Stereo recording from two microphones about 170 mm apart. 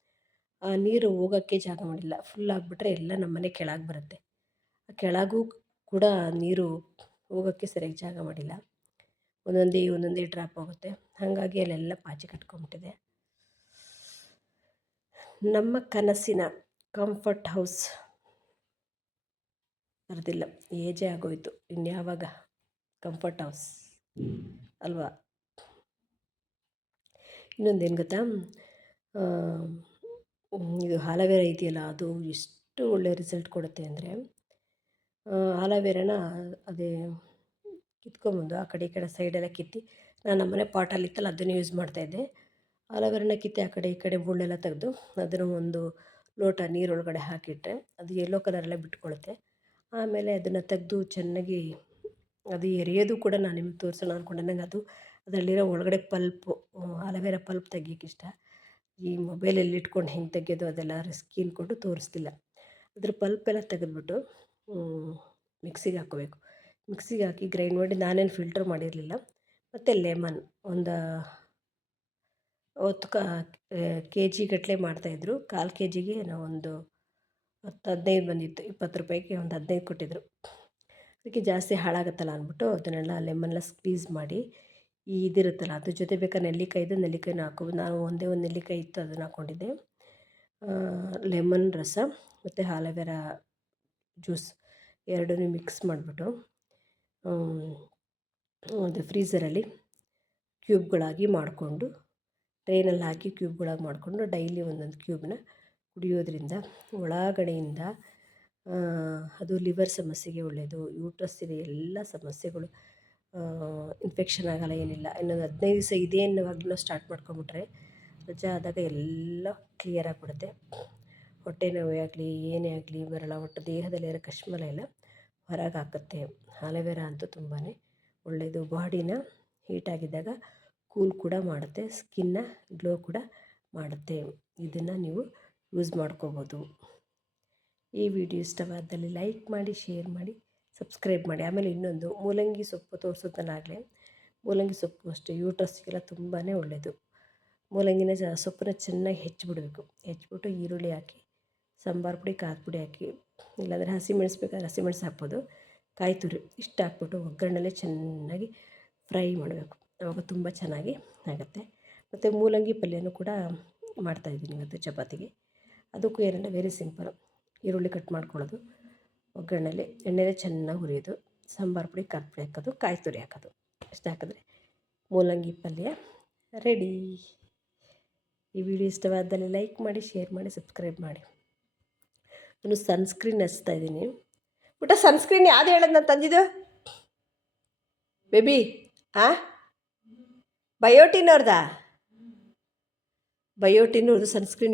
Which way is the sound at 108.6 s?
20° right (ahead or behind).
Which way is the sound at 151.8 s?
20° right (ahead or behind).